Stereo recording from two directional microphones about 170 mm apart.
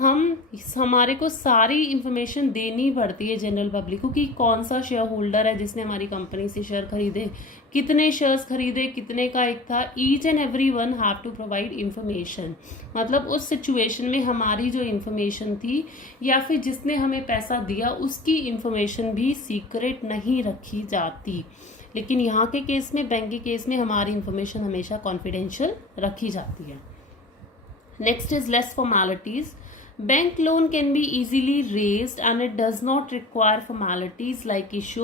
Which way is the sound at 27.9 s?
45° left (ahead or behind).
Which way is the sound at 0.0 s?
45° left (ahead or behind).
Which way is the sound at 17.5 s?
55° left (ahead or behind).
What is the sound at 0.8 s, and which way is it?
A woman's voice, 50° left (ahead or behind).